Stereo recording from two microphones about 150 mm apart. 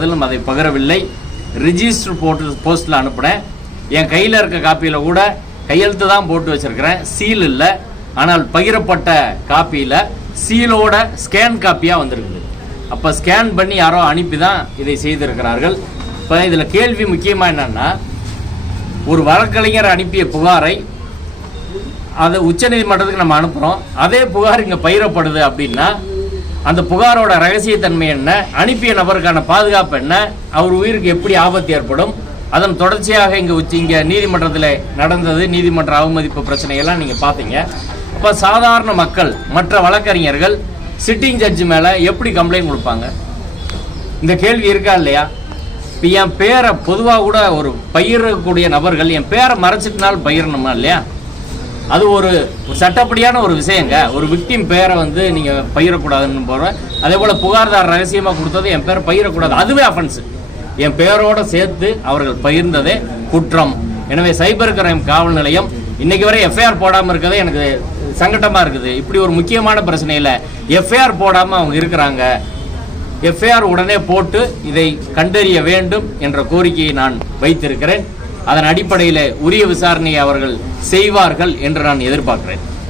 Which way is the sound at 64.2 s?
10° left (ahead or behind).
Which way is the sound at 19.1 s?
5° left (ahead or behind).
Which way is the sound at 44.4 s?
5° left (ahead or behind).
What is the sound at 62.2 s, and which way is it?
A man's voice, 5° left (ahead or behind).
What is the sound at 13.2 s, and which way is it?
A man's voice, centre (ahead or behind).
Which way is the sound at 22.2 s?
5° left (ahead or behind).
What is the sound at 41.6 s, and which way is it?
A man's voice, 5° left (ahead or behind).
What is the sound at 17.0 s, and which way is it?
A man's voice, 20° left (ahead or behind).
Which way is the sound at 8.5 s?
10° left (ahead or behind).